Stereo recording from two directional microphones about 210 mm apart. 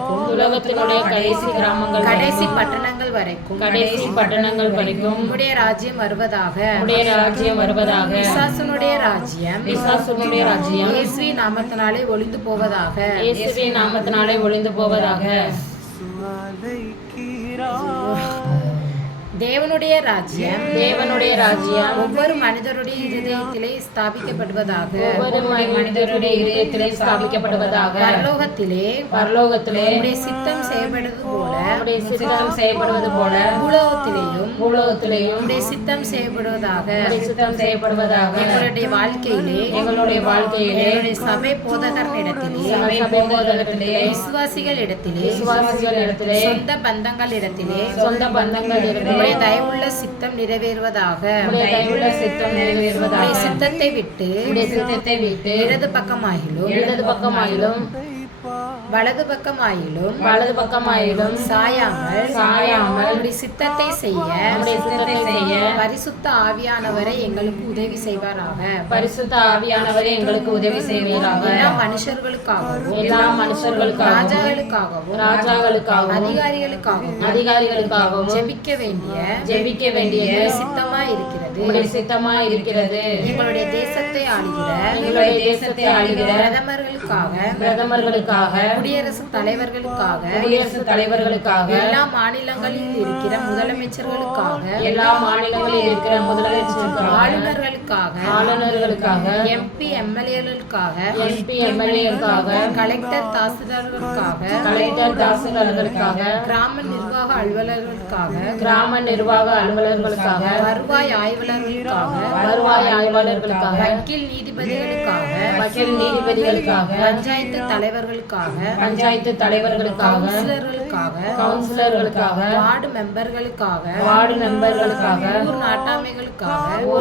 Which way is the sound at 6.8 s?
25° left (ahead or behind).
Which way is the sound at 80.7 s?
50° right (ahead or behind).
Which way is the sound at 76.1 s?
50° right (ahead or behind).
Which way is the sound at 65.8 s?
50° right (ahead or behind).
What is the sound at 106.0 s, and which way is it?
A woman's voice, 15° left (ahead or behind).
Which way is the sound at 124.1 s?
15° left (ahead or behind).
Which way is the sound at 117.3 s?
50° right (ahead or behind).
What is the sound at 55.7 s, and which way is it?
Speech, 50° right (ahead or behind).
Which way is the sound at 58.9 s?
50° right (ahead or behind).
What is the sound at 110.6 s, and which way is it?
A woman's voice, 50° right (ahead or behind).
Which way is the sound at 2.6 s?
50° right (ahead or behind).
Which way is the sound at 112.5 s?
15° left (ahead or behind).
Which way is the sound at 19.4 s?
45° right (ahead or behind).